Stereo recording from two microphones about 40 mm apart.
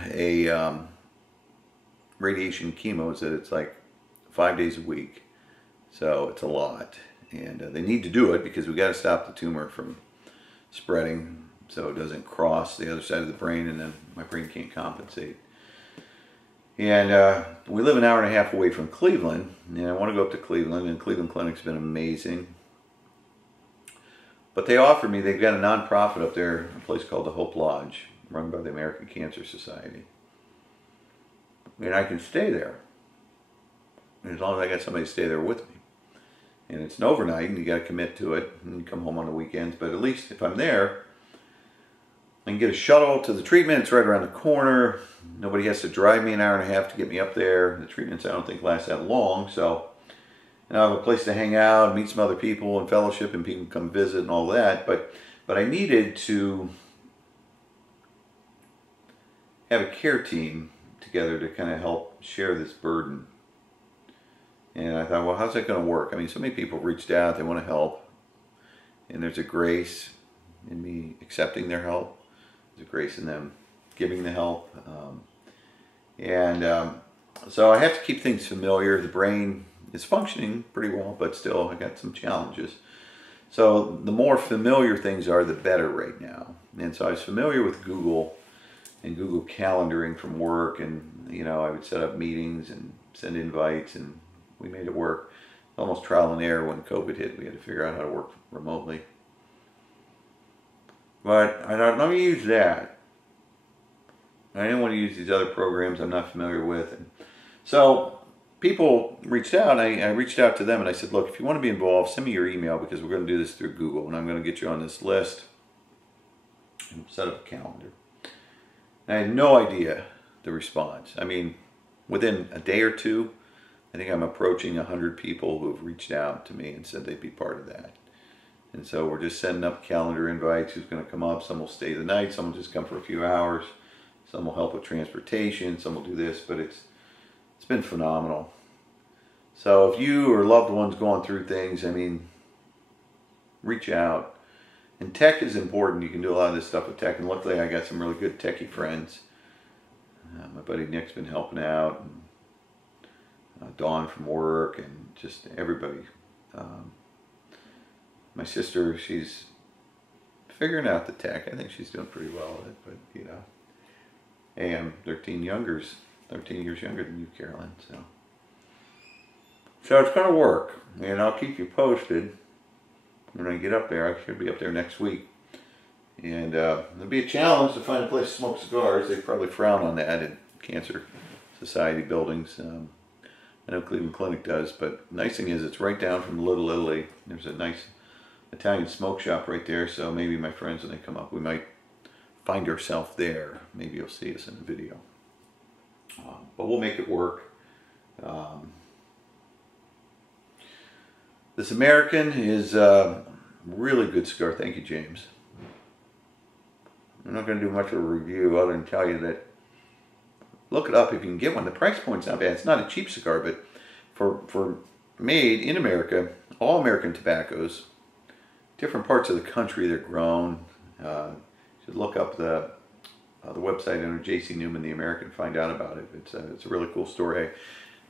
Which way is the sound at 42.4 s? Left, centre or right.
Centre.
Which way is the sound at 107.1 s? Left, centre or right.
Right.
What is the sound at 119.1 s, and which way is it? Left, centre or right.
Speech, right.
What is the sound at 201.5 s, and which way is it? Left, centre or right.
Speech, centre.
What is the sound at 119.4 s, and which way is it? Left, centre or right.
Speech, centre.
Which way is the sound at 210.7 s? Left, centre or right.
Centre.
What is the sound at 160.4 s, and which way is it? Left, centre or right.
Speech, centre.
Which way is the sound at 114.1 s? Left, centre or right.
Centre.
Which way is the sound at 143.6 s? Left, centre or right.
Centre.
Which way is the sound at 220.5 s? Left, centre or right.
Right.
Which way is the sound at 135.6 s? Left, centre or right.
Right.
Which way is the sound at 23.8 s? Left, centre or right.
Centre.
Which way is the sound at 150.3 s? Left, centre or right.
Centre.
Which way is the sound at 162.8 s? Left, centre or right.
Centre.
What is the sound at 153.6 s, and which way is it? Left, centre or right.
Speech, centre.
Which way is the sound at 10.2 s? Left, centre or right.
Centre.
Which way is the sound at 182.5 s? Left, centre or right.
Centre.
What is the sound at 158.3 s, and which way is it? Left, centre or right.
Speech, centre.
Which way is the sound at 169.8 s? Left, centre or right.
Centre.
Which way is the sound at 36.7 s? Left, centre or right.
Centre.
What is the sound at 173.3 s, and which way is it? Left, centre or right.
Speech, centre.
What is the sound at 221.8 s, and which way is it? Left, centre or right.
Speech, centre.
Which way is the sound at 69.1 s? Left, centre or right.
Centre.